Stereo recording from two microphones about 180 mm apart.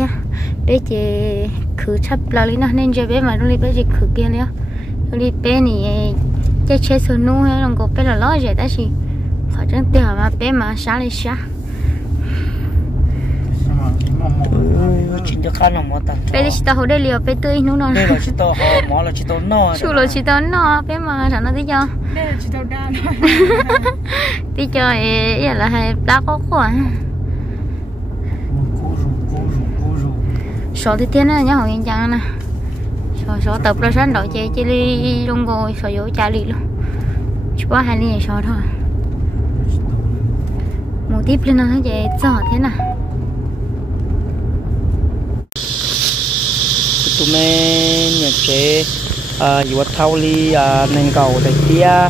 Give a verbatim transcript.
bé chị khử chấp là lý nó nên chơi bé mà nó đi bé chị khử kia nữa nó đi bé này chơi chơi sờ nu hay là có bé là lo vậy ta chị khỏi chân tiền mà bé mà sáng lên sáng chính cho khăn là món tặng bé chỉ tao hồi đây liều bé tươi nấu non bé là chỉ tao họ món là chỉ tao no chú là chỉ tao no bé mà thằng nó tí cho bé là chỉ tao đa thôi tí cho ấy là hay đá có quả số thì tiền này nhá họ yên chẳng nè số số tập ra sẵn đội chơi chơi đi luôn rồi số vô trả lì luôn chỉ có hai lì số thôi một tiếp lên nó chơi giỏ thế nào tụi mình nhà chế à vừa thâu li à nền cầu tại kia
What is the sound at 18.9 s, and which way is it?
Speech, 75° left (ahead or behind).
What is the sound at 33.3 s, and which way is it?
Speech, 5° left (ahead or behind).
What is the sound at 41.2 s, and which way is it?
Speech, 5° left (ahead or behind).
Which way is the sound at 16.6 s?
5° left (ahead or behind).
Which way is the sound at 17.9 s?
90° left.